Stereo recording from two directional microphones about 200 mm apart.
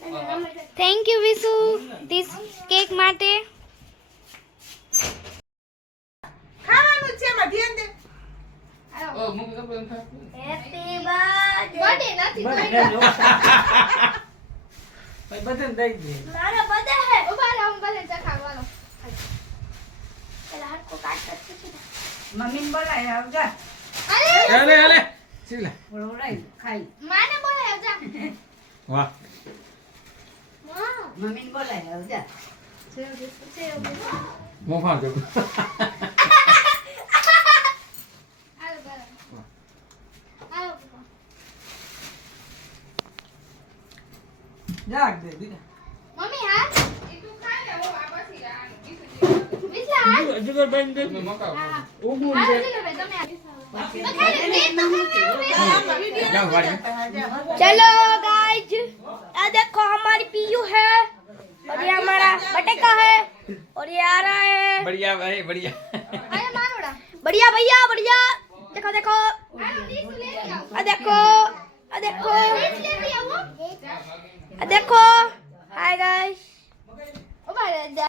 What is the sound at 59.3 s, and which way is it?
Child singing, centre (ahead or behind).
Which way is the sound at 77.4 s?
15° right (ahead or behind).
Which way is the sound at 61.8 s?
5° right (ahead or behind).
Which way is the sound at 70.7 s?
Centre (ahead or behind).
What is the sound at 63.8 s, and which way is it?
Speech, centre (ahead or behind).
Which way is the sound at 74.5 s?
5° right (ahead or behind).